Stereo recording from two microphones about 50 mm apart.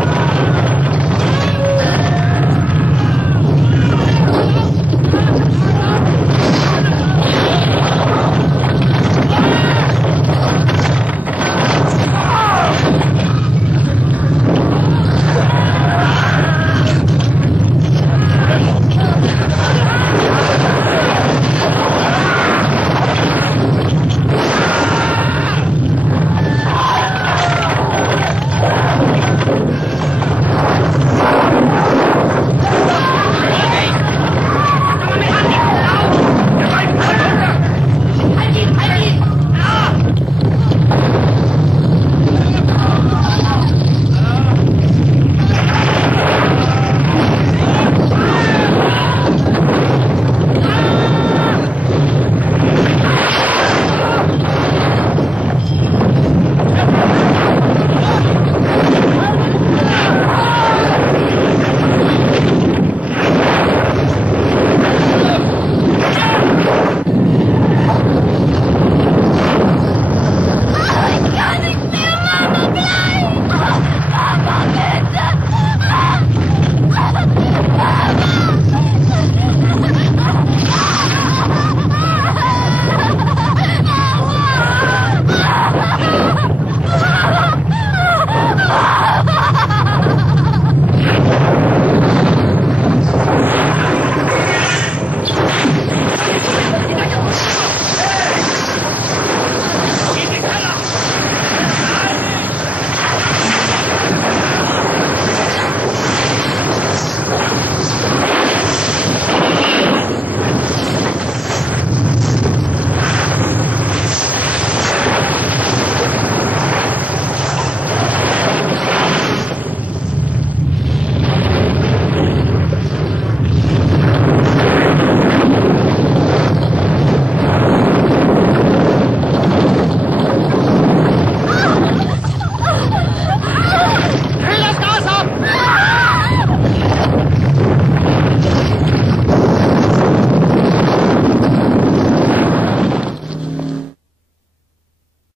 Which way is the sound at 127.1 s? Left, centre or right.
Right.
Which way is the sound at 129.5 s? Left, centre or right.
Centre.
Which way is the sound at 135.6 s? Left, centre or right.
Right.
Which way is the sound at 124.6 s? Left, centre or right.
Right.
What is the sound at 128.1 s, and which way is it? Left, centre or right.
Wind noise, right.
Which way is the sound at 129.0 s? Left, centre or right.
Right.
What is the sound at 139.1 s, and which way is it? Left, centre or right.
Wind noise, centre.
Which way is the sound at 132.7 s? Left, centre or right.
Right.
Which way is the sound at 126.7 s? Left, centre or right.
Right.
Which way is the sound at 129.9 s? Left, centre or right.
Right.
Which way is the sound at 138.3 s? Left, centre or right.
Centre.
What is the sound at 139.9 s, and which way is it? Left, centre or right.
Wind noise, right.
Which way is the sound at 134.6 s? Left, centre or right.
Right.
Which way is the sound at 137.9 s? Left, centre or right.
Right.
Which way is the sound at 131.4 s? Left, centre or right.
Centre.